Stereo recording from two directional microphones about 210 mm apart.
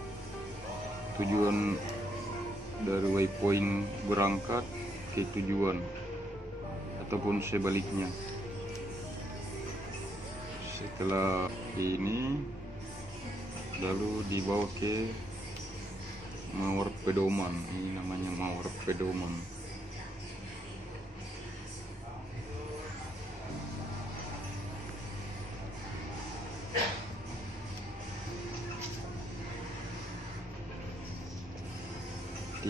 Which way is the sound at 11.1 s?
15° right (ahead or behind).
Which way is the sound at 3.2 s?
10° right (ahead or behind).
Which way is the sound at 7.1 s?
10° right (ahead or behind).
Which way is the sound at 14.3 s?
15° right (ahead or behind).